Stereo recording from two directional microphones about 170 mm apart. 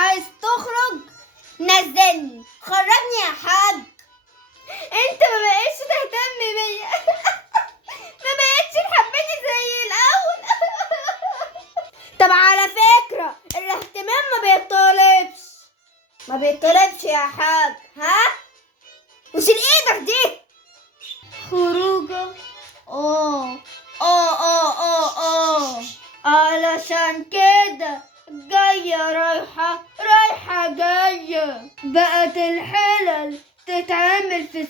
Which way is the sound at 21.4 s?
10° left (ahead or behind).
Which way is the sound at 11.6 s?
30° left (ahead or behind).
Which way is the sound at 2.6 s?
15° left (ahead or behind).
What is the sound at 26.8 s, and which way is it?
Child singing, 10° left (ahead or behind).